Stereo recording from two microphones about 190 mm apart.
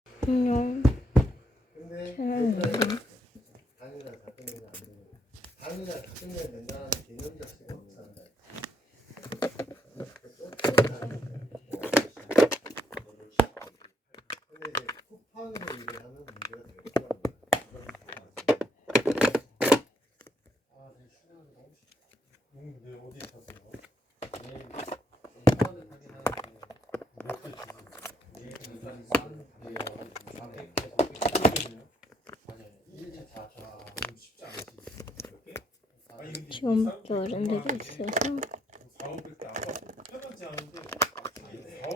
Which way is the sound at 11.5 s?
5° right (ahead or behind).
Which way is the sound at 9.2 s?
15° left (ahead or behind).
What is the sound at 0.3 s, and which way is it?
Speech, 40° left (ahead or behind).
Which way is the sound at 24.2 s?
35° left (ahead or behind).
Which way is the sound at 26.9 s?
10° left (ahead or behind).